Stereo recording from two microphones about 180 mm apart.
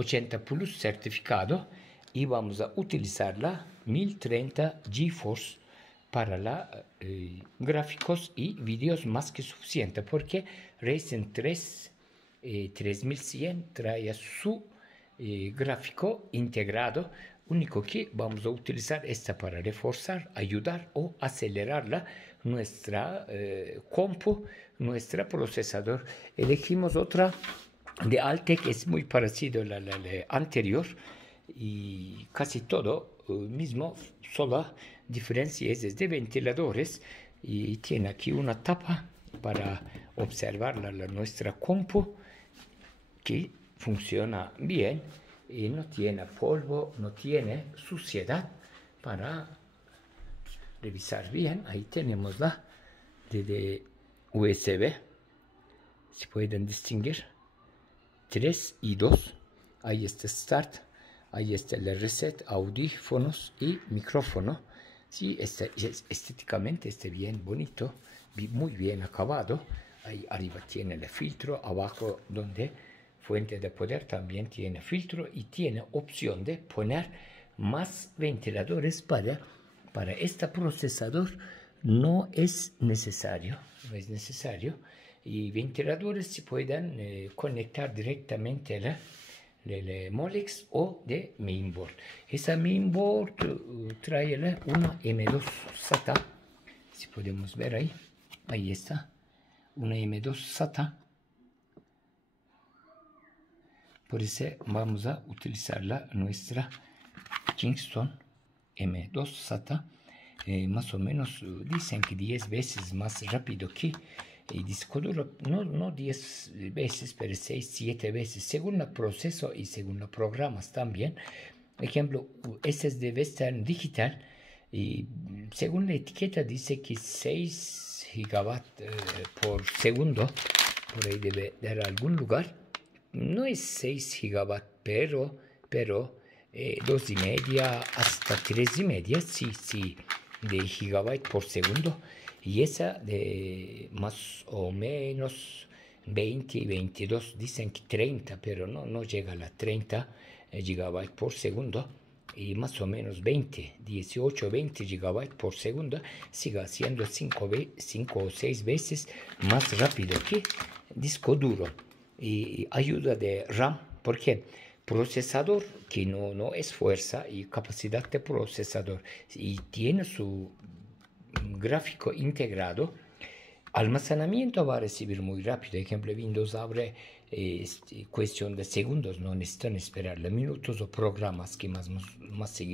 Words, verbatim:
ochenta Plus certificado y vamos a utilizar la mil treinta GeForce para la, eh, gráficos y vídeos más que suficiente, porque Ryzen tres eh, tres mil cien trae su eh, gráfico integrado. Único que vamos a utilizar esta para reforzar, ayudar o acelerar la, nuestra eh, compu, nuestro procesador. Elegimos otra de Altec, es muy parecido a la, la, la anterior y casi todo uh, mismo, solo diferencia es de ventiladores, y tiene aquí una tapa para observar la, la, nuestra compu, que funciona bien y no tiene polvo, no tiene suciedad. Para revisar bien, ahí tenemos la de, de U S B, se pueden distinguir tres y dos. Ahí está Start, ahí está el reset, audífonos y micrófono. Sí, está, estéticamente está bien bonito, muy bien acabado. Ahí arriba tiene el filtro, abajo donde fuente de poder también tiene filtro, y tiene opción de poner más ventiladores. Para, para este procesador no es necesario, no es necesario. Y ventiladores se pueden eh, conectar directamente a la, la, la Molex o de mainboard. Esa mainboard uh, trae la, una M dos SATA, si podemos ver ahí, ahí está, una M dos SATA. Por eso vamos a utilizar la, nuestra Kingston M dos SATA, eh, más o menos uh, dicen que diez veces más rápido que el disco duro, no, no diez veces, pero seis, siete veces, según el proceso y según los programas también. Por ejemplo, S S D Western Digital, y según la etiqueta dice que seis gigabytes eh, por segundo, por ahí debe dar algún lugar. No es seis gigabytes, pero, pero eh, dos y media hasta tres y media, sí, sí, de gigabytes por segundo. Y esa de más o menos veinte y veintidós, dicen que treinta, pero no, no llega a la treinta gigabytes por segundo. Y más o menos veinte, dieciocho, veinte gigabytes por segundo, sigue siendo cinco o seis veces más rápido que disco duro. Y ayuda de RAM, porque procesador que no, no es fuerza y capacidad de procesador, y tiene su gráfico integrado, almacenamiento va a recibir muy rápido. Por ejemplo, Windows abre eh, cuestión de segundos, no necesitan esperar minutos o programas que más, más seguido.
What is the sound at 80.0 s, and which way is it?
Speech, 10° left (ahead or behind).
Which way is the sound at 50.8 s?
15° left (ahead or behind).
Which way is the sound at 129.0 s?
25° left (ahead or behind).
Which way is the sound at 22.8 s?
5° right (ahead or behind).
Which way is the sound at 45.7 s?
10° right (ahead or behind).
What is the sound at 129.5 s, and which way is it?
Speech, 5° left (ahead or behind).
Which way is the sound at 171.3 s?
5° left (ahead or behind).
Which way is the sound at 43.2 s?
Centre (ahead or behind).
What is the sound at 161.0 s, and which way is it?
Speech, centre (ahead or behind).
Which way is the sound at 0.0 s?
Centre (ahead or behind).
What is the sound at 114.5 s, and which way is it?
Speech, centre (ahead or behind).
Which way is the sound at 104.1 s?
5° right (ahead or behind).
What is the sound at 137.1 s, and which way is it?
Speech, 5° left (ahead or behind).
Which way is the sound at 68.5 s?
20° left (ahead or behind).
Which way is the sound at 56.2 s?
10° left (ahead or behind).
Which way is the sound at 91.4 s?
Centre (ahead or behind).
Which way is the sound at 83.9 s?
Centre (ahead or behind).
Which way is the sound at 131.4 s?
5° left (ahead or behind).